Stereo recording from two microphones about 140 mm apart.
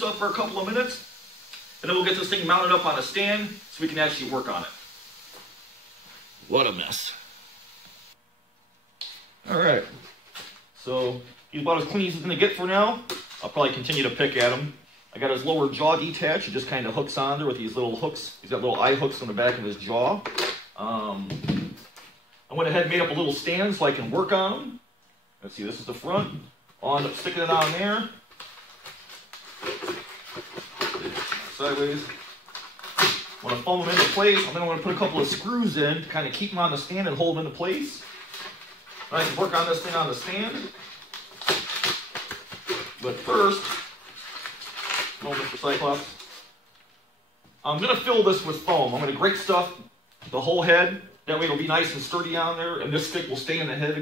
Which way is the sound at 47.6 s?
10° right (ahead or behind).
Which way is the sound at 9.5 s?
90° right.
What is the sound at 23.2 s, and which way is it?
Speech, 15° right (ahead or behind).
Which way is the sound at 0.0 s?
5° right (ahead or behind).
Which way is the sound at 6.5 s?
60° right (ahead or behind).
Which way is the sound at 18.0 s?
20° right (ahead or behind).